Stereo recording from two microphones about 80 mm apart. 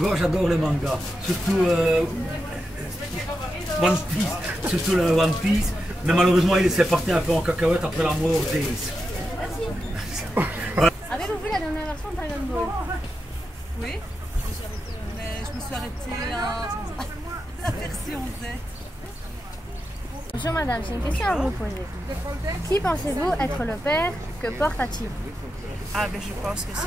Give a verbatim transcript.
Moi j'adore les mangas, surtout euh, One Piece, surtout le One Piece, mais malheureusement il s'est parti un peu en cacahuète après la mort d'Ace. Avez-vous vu la dernière version de Dragon Ball? Oui, mais je me suis arrêtée à la version Z. Bonjour madame, j'ai une question à vous poser. Qui pensez-vous être le père que porte Hachibo? Ah ben je pense que c'est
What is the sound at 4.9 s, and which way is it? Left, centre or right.
Speech, centre.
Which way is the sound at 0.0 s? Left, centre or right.
Centre.